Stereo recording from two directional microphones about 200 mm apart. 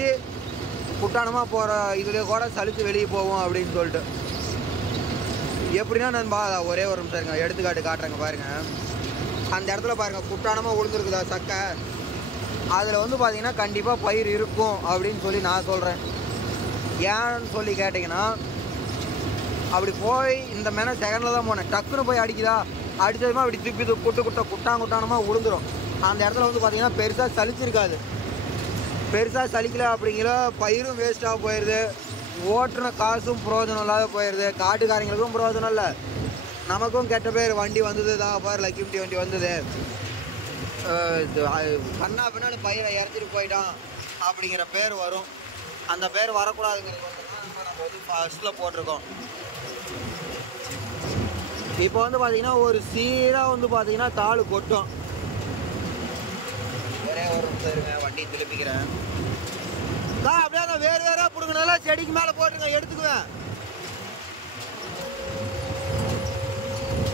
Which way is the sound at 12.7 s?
15° left (ahead or behind).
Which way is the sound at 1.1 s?
Centre (ahead or behind).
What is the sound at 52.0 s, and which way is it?
Speech, 25° right (ahead or behind).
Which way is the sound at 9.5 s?
Centre (ahead or behind).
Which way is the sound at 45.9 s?
30° right (ahead or behind).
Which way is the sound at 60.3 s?
35° right (ahead or behind).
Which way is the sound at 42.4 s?
40° right (ahead or behind).